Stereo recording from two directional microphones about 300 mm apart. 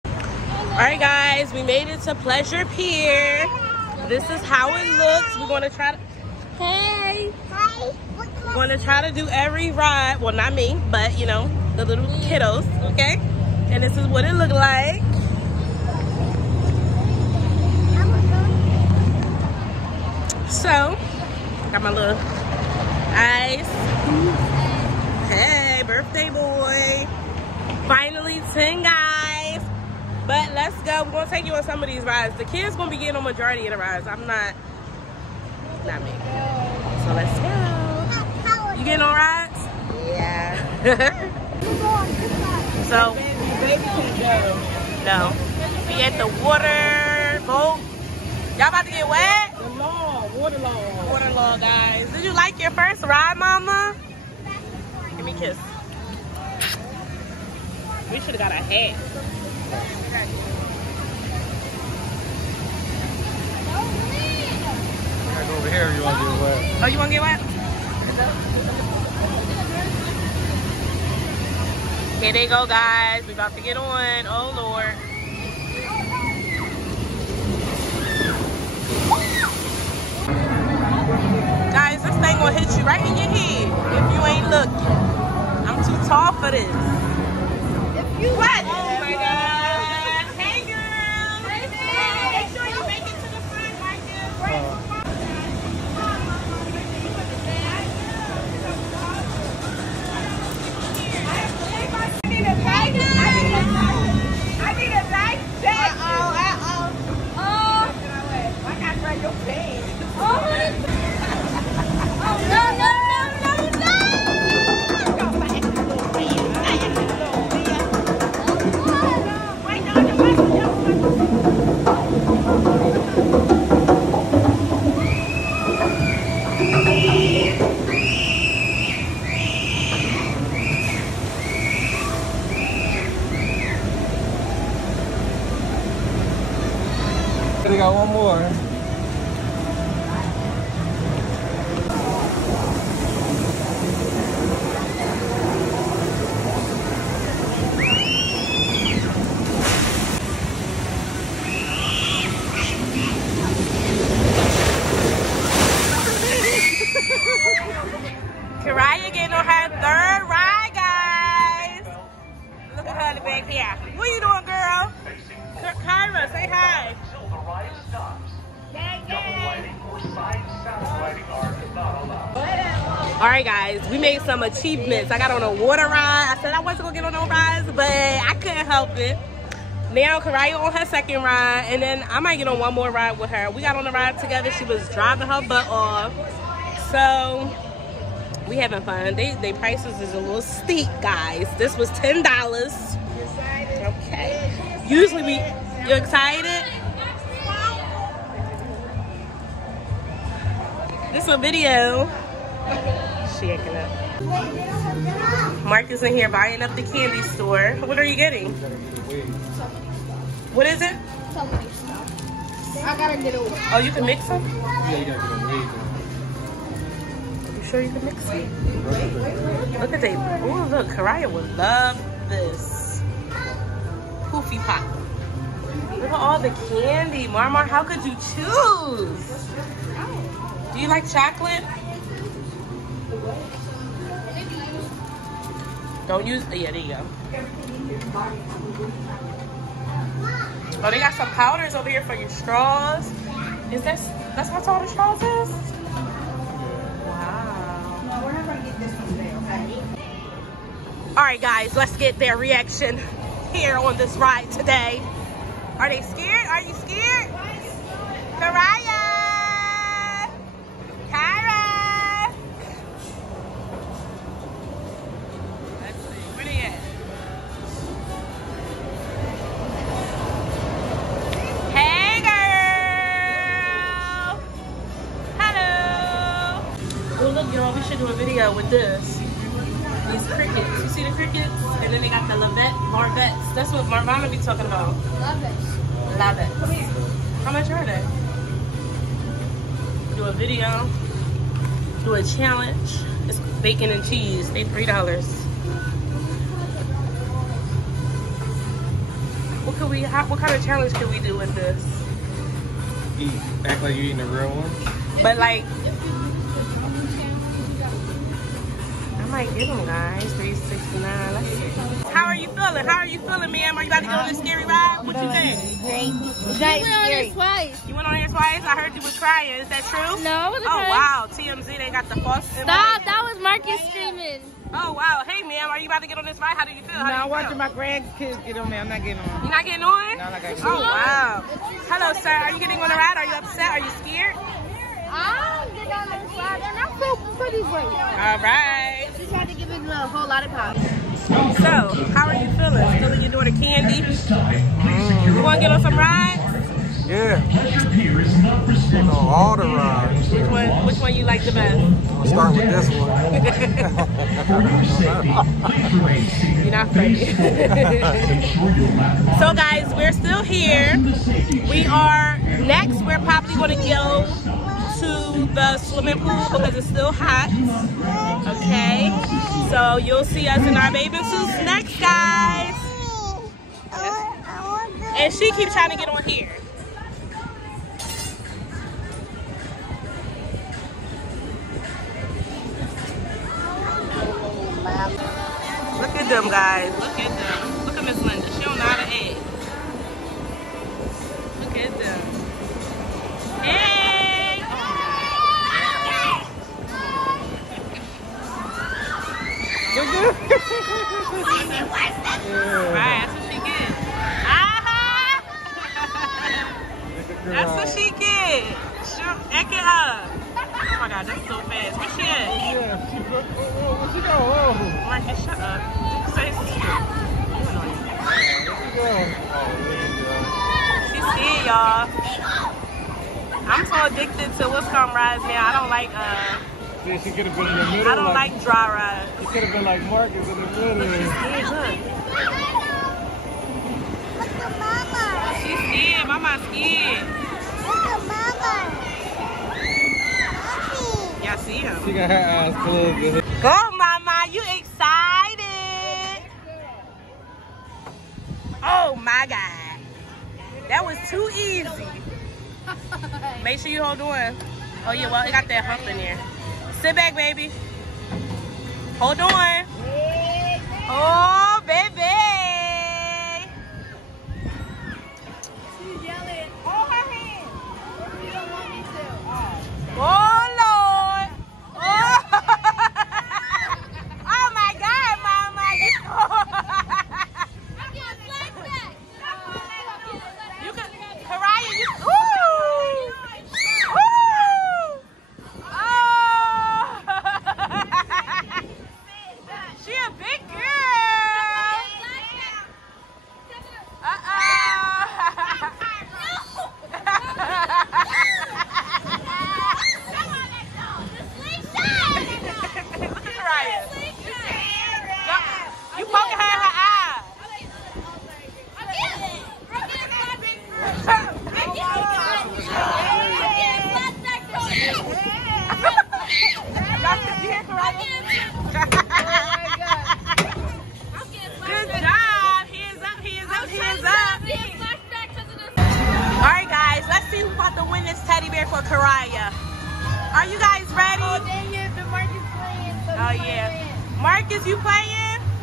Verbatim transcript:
Alright guys, we made it to Pleasure Pier. This is how it looks. We're gonna try to Hey! Hi. We're gonna try to do every ride. Well, not me, but you know, the little kiddos, okay? And this is what it looked like. So, got my little ice. Hey, birthday boy. Finally ten guys. But let's go. We're gonna take you on some of these rides. The kids gonna be getting on majority of the rides. I'm not, not me. So let's go. You getting on rides? Yeah. So, no. We at the water boat. Y'all about to get wet? The law, water law. Water law, guys. Did you like your first ride, Mama? Give me a kiss. We should have got a hat. I gotta go over here if you want to get wet. Oh, you want to get wet? Here they go, guys. We about to get on. Oh, Lord. Guys, this thing gonna hit you right in your head if you ain't looking. I'm too tall for this. If you what? Oh my God. Hey girl. Hey man. Make sure you make it to the front, right there. Right. I need a bag. I need a bag. Uh-oh, uh-oh. Oh. I gotta grab your face. Oh, oh, no, no, no, no, no! We got one more. Karaya getting on her third ride, guys. Look at her in the back here. What are you doing, girl? Kyra, say hi. Alright guys, we made some achievements. I got on a water ride. I said I wasn't gonna get on no rides, but I couldn't help it. Now Karaya on her second ride, and then I might get on one more ride with her. We got on the ride together. She was driving her butt off. So we having fun. They, they prices is a little steep, guys. This was ten dollars. Okay. Usually we, you excited? This is a video. She acting up. Marcus in here buying up the candy store. What are you getting? What is it? So many stuff. I gotta get over. Oh, you can mix them? Yeah, you gotta get them. You sure you can mix them? Look at that. Oh, look, Karaya would love this. Poofy Pop. Look at all the candy. Marmar, how could you choose? Do you like chocolate? Don't use, yeah, there you go. Oh, they got some powders over here for your straws. Is this, that's what all the straws is? Wow. No, we're not gonna get this one today, okay? All right, guys, let's get their reaction here on this ride today. Are they scared? Are you scared? Karaya! Kyra! Let's see, where they at? Hey, Hello! Oh look y'all, we should do a video with this. These crickets. You see the crickets? And then they got the Lavette, Marvettes. That's what Marvana be talking about. Lavettes. Lavettes. Come here. How much are they? Do a video. Do a challenge. It's bacon and cheese. They three dollars. What could we? How, what kind of challenge could we do with this? Eat. Act like you're eating a real one. But like, I might get them, guys. three sixty-nine. Let's see. How are you feeling? How are you feeling, ma'am? Are you about to go on this scary ride? What you think? Great. You went on here twice. You went on here twice? I heard you was crying. Is that true? No, I wasn't crying. Oh, wow. T M Z, they got the false. Stop. That was Marcus screaming. Oh, wow. Hey, ma'am, are you about to get on this ride? How do you feel? How no, I'm watching my grandkids get on there. I'm not getting on. You're not getting on? No, I'm not getting on. Oh, wow. Hello, sir. Are you getting on the ride? Are you upset? Are you scared? I'm getting on this ride, and I feel pretty great. All right. She tried to give it a whole lot of power. So, how are you feeling? Feeling you're doing a candy? Mm. You want to get on some rides? Yeah. You know, all the rides. Which one, which one you like the best? I'll start with this one. You're not funny. So guys, we're still here. We are, next we're probably going to go to the swimming pool because it's still hot. Okay. So you'll see us in our bathing suits next, guys. Yes. And she keeps trying to get on here. Look at them, guys. Look at them. Look at Miss Linda. She don't know how to egg. Look at them. Hey! You're good? Right, that's what she gets. Uh-huh! That's what she gets. Sure, egg it up. Oh my God, that's so fast. Where she at? Yeah, she where she go? Oh. Marcus, shut up. Say she's scared, y'all. I'm so addicted to what's called rides now. I don't like uh See, she could have been in the middle. I don't like, like dry rides. She could have been like Marcus in the middle. Look, she's scared, look. Look at Mama. She's scared. Mama's scared. Look at Mama. I see him. She got her eyes closed. Go, Mama. You excited? Oh, my God. That was too easy. Make sure you hold on. Oh, yeah. Well, it got that hump in there. Sit back, baby. Hold on. Oh, baby. She's yelling. Hold her hand. You don't want me to. Oh. For Karaya. Are you guys ready? Oh, dang it, the Marcus playing. So oh yeah. Playing. Marcus, you playing?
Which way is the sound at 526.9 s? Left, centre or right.
Centre.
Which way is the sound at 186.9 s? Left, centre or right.
Centre.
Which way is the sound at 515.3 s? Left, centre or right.
Centre.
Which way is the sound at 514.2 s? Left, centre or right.
Centre.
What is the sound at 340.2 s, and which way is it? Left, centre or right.
Speech, centre.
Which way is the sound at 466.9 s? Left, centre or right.
Left.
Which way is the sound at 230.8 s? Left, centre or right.
Centre.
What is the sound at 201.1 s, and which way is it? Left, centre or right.
Speech, centre.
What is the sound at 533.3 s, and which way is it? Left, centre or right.
Vehicle, centre.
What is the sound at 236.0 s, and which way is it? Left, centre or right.
Speech, centre.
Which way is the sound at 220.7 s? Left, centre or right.
Centre.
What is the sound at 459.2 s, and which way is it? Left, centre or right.
Speech, centre.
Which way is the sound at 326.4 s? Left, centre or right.
Centre.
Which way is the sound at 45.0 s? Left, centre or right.
Centre.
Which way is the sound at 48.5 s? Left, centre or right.
Centre.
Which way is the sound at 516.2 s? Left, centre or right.
Centre.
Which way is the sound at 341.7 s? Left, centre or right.
Centre.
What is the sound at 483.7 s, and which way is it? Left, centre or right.
Screaming, centre.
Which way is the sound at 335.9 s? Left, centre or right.
Centre.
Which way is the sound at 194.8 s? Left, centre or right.
Centre.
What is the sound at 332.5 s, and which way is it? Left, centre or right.
Speech, left.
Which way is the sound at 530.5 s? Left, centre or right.
Centre.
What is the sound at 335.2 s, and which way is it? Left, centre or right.
Children playing, centre.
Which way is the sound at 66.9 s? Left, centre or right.
Centre.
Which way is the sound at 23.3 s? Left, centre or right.
Centre.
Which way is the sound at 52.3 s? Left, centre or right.
Centre.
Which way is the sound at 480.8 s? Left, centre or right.
Centre.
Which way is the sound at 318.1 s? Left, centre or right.
Centre.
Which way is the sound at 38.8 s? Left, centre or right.
Centre.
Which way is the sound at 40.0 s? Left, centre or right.
Centre.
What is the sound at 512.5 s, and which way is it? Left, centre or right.
Crowd, centre.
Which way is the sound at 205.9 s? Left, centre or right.
Left.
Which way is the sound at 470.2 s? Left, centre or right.
Centre.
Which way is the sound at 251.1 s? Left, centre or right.
Centre.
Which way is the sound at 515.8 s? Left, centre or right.
Centre.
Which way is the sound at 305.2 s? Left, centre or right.
Centre.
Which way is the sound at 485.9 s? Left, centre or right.
Centre.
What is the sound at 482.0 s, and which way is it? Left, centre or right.
Emergency vehicle, centre.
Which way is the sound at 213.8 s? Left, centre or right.
Left.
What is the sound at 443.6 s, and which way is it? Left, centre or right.
Child singing, centre.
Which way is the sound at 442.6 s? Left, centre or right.
Left.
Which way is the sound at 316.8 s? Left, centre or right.
Left.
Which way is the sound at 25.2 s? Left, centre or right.
Centre.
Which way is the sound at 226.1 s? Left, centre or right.
Centre.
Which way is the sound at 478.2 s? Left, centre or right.
Centre.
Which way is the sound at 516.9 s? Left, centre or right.
Centre.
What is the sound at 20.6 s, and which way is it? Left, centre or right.
Speech, centre.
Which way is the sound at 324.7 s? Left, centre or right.
Centre.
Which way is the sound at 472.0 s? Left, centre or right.
Centre.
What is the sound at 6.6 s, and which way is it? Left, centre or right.
Child singing, centre.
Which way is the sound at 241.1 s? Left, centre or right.
Centre.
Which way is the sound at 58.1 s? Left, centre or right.
Left.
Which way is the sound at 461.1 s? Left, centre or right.
Centre.